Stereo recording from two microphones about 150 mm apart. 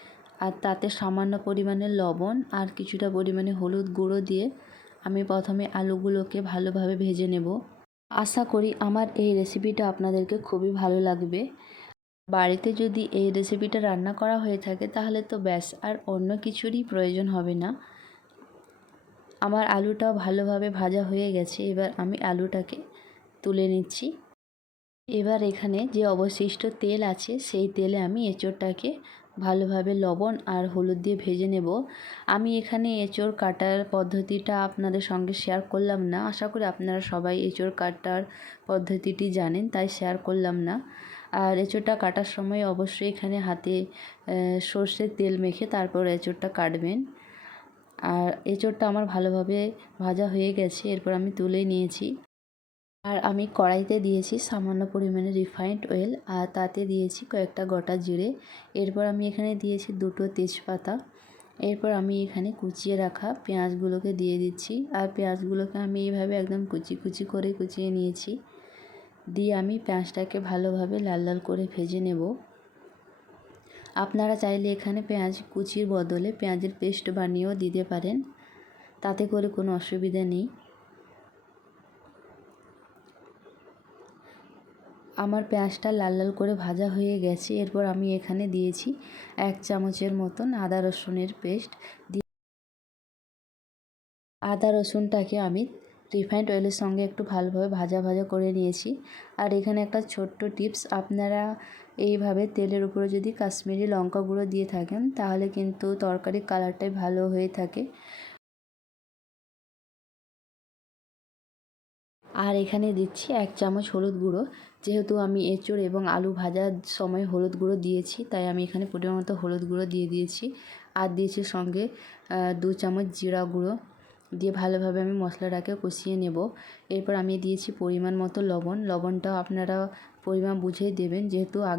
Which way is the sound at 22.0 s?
30° left (ahead or behind).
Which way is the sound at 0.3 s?
30° left (ahead or behind).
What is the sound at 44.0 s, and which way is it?
Speech, 25° left (ahead or behind).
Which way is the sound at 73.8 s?
30° left (ahead or behind).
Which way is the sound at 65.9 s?
25° left (ahead or behind).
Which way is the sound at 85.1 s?
30° left (ahead or behind).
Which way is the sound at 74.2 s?
25° left (ahead or behind).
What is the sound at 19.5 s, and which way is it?
Speech, 30° left (ahead or behind).